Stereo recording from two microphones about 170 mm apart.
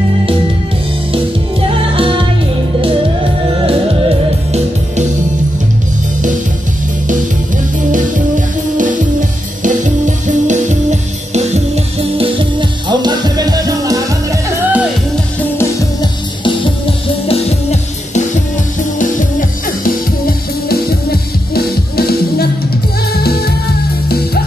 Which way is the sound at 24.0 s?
65° left (ahead or behind).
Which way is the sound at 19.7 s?
60° left (ahead or behind).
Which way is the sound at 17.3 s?
35° left (ahead or behind).